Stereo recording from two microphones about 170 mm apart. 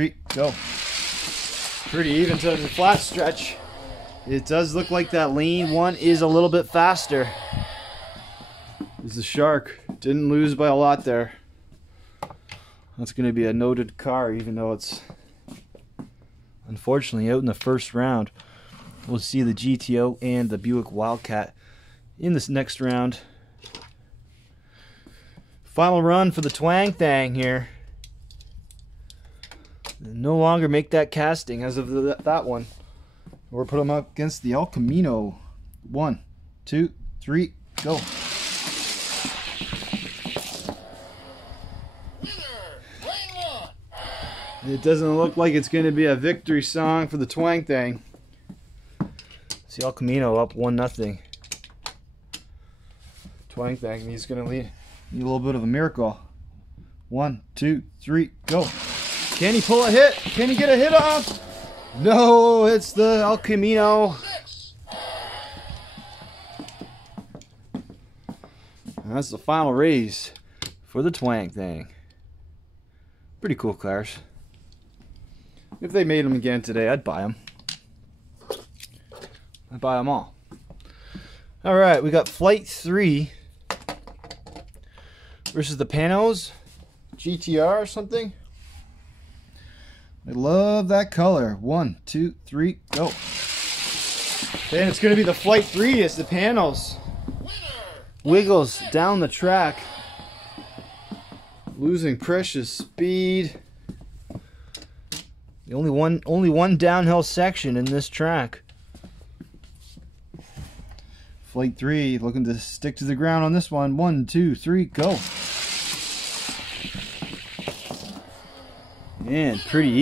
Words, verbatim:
Three, go. Pretty even to the flat stretch. It does look like that lean one is a little bit faster. Is the Shark. Didn't lose by a lot there. That's going to be a noted car, even though it's unfortunately out in the first round. We'll see the G T O and the Buick Wildcat in this next round. Final run for the Twang Thang here. No longer make that casting as of the, that one. Or put them up against the El Camino. One, two, three, go. It doesn't look like it's going to be a victory song for the Twang Thang. See El Camino up one nothing. Twang Thang, he's going to lead, need a little bit of a miracle. One, two, three, go. Can he pull a hit? Can he get a hit off? No, it's the El Camino. And that's the final raise for the Twang Thang. Pretty cool cars. If they made them again today, I'd buy them. I'd buy them all. Alright, we got Flight three versus the Panos G T R or something. I love that color. One, two, three, go. And it's going to be the Flight three. It's the Panos. Wiggles down the track. Losing precious speed. The only one, only one downhill section in this track. Flight three looking to stick to the ground on this one. One, two, three, go. And pretty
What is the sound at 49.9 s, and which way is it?
Typing, centre (ahead or behind).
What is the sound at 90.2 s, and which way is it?
Speech, 5° left (ahead or behind).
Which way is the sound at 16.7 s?
5° left (ahead or behind).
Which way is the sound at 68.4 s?
Centre (ahead or behind).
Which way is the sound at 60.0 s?
Centre (ahead or behind).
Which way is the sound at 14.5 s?
5° left (ahead or behind).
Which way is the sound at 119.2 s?
5° left (ahead or behind).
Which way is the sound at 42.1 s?
20° left (ahead or behind).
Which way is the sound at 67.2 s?
5° right (ahead or behind).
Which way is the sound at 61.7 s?
20° left (ahead or behind).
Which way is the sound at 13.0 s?
5° left (ahead or behind).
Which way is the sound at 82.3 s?
Centre (ahead or behind).